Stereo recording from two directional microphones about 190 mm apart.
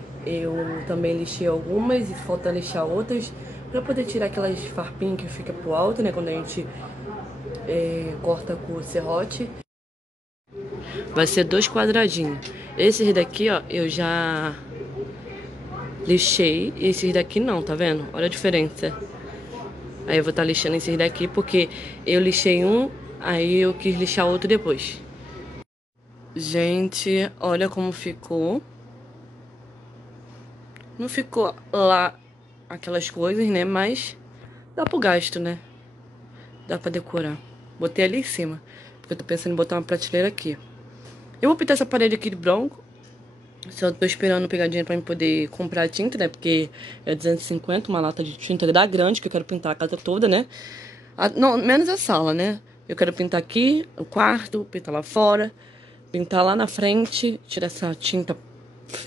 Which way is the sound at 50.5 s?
20° right (ahead or behind).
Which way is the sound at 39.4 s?
20° right (ahead or behind).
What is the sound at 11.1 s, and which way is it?
Speech, 5° right (ahead or behind).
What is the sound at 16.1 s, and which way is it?
Speech, 10° right (ahead or behind).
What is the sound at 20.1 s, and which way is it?
Speech, 5° right (ahead or behind).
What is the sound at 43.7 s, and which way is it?
Speech, 10° right (ahead or behind).